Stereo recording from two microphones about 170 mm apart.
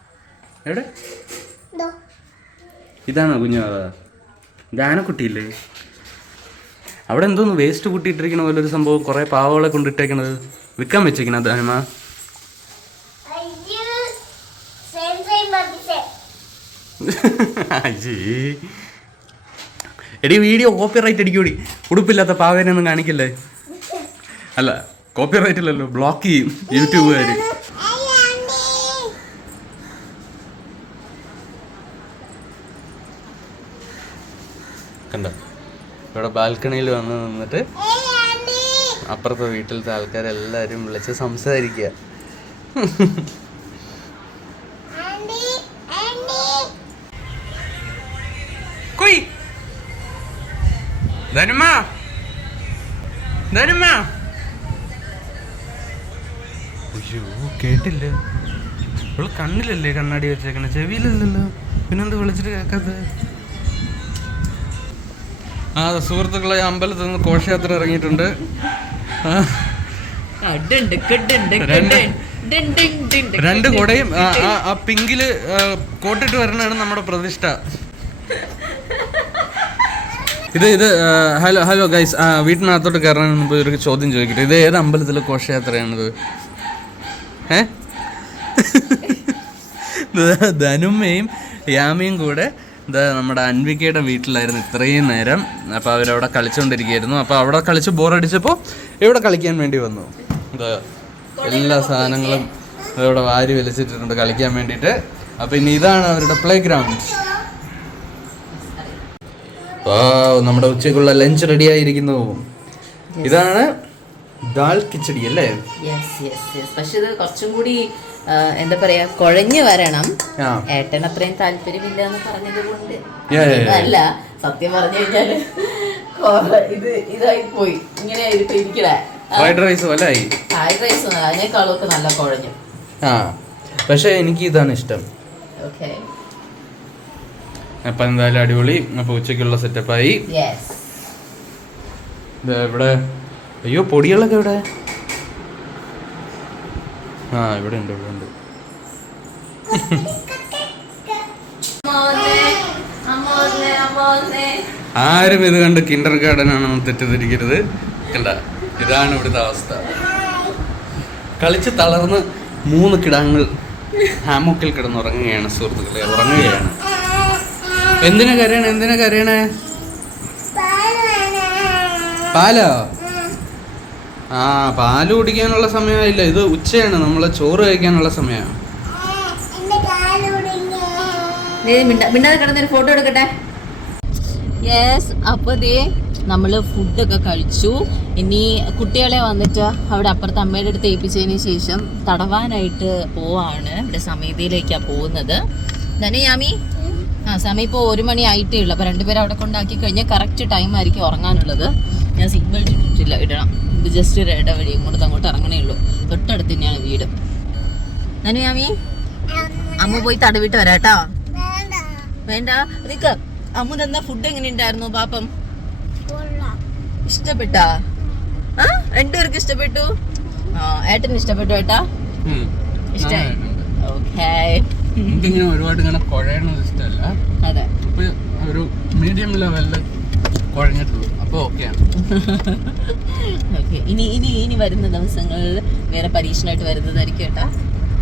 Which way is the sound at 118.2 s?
80° left.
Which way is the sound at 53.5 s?
15° left (ahead or behind).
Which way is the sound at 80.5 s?
5° left (ahead or behind).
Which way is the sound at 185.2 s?
5° left (ahead or behind).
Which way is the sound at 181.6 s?
70° left (ahead or behind).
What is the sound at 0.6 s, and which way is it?
Speech, 10° left (ahead or behind).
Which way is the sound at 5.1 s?
Centre (ahead or behind).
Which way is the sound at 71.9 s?
45° left (ahead or behind).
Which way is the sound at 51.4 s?
10° left (ahead or behind).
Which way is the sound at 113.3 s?
5° right (ahead or behind).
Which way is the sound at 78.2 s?
85° left.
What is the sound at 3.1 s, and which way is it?
Speech, 20° right (ahead or behind).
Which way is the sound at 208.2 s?
10° left (ahead or behind).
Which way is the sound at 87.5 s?
Centre (ahead or behind).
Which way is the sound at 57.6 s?
10° left (ahead or behind).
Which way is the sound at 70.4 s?
45° left (ahead or behind).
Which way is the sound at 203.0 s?
5° right (ahead or behind).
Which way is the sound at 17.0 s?
5° right (ahead or behind).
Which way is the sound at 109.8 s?
Centre (ahead or behind).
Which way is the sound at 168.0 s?
Centre (ahead or behind).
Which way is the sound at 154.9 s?
10° left (ahead or behind).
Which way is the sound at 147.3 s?
Centre (ahead or behind).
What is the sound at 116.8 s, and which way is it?
Speech, 70° left (ahead or behind).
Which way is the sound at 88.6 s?
Centre (ahead or behind).